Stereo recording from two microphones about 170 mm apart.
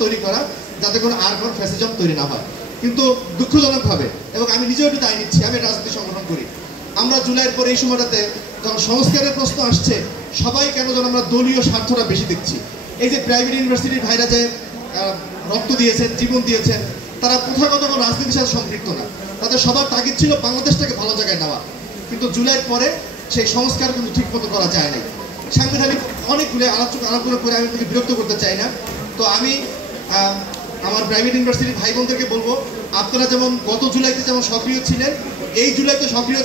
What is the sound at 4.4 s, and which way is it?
A man's voice, 60° left (ahead or behind).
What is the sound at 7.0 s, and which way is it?
A man's voice, 60° left (ahead or behind).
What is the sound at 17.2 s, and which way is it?
A man's voice, 60° left (ahead or behind).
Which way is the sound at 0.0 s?
60° left (ahead or behind).